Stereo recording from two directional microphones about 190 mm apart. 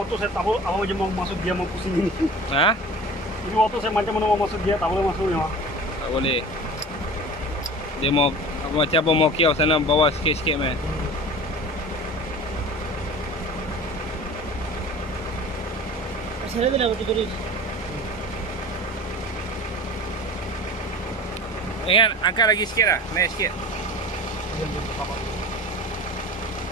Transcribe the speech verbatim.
Waktu saya tahu awal aja mau masuk dia mau pusing ini. Hah? Jadi waktu saya macam mana mau masuk dia, tak boleh masuknya. Tak boleh. Dia mau macam apa mau kiau sana bawa sikit-sikit meh. Saya dah nak terus. Ingat angkat lagi sikit lah, naik sikit.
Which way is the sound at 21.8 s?
25° left (ahead or behind).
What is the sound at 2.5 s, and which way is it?
Speech, 25° left (ahead or behind).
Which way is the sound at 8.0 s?
30° left (ahead or behind).